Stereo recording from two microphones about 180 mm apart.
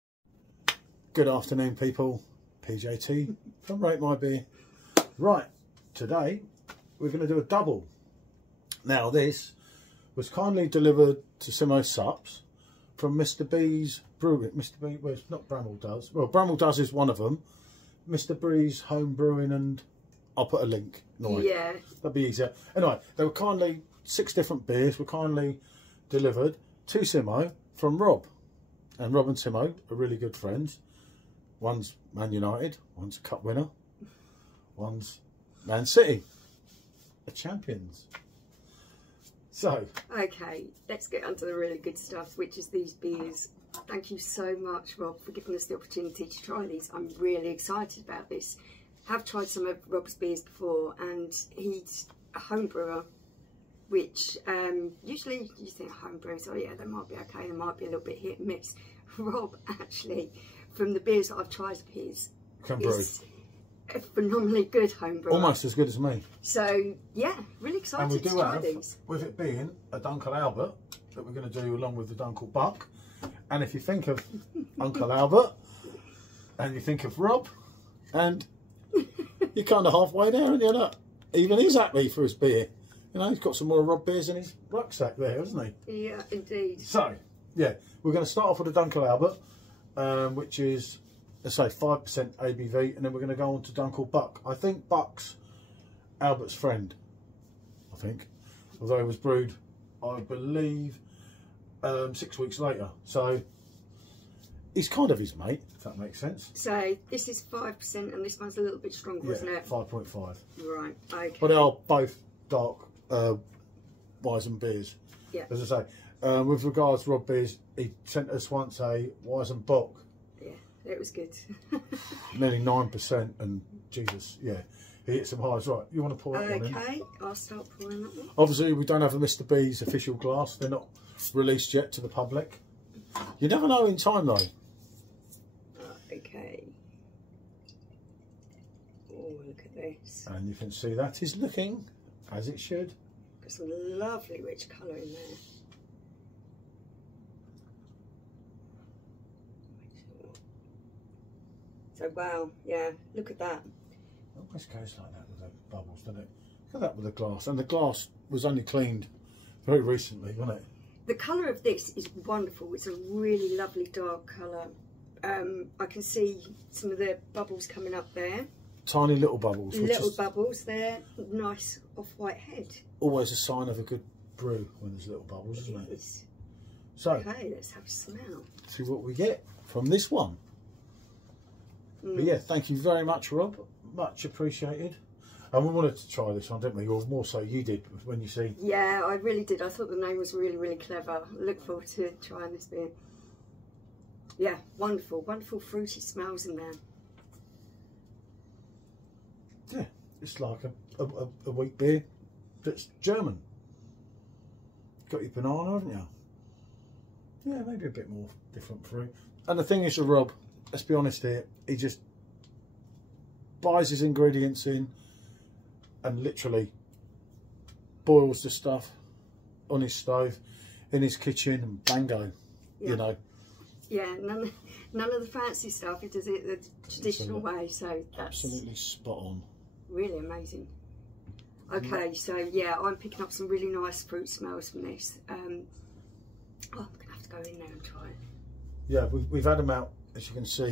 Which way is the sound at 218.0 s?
20° right (ahead or behind).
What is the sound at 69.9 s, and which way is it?
Speech, centre (ahead or behind).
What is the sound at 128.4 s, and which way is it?
Speech, 25° right (ahead or behind).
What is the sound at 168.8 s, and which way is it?
Speech, 20° right (ahead or behind).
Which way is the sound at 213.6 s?
20° right (ahead or behind).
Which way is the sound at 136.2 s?
5° left (ahead or behind).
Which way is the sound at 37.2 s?
15° right (ahead or behind).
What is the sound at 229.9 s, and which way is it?
A woman's voice, 10° left (ahead or behind).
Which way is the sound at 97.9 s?
20° right (ahead or behind).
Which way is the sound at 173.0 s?
25° right (ahead or behind).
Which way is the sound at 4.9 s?
10° right (ahead or behind).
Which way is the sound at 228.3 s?
30° right (ahead or behind).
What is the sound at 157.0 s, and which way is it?
Speech, 20° right (ahead or behind).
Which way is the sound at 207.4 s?
15° right (ahead or behind).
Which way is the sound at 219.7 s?
20° right (ahead or behind).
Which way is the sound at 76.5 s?
5° right (ahead or behind).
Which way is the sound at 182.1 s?
20° right (ahead or behind).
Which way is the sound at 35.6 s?
20° right (ahead or behind).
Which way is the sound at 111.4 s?
25° right (ahead or behind).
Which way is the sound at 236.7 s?
5° left (ahead or behind).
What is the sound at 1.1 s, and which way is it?
Speech, 20° right (ahead or behind).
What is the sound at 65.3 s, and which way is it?
Speech, 20° right (ahead or behind).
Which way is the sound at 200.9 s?
20° right (ahead or behind).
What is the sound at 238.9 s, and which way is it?
Speech, 20° right (ahead or behind).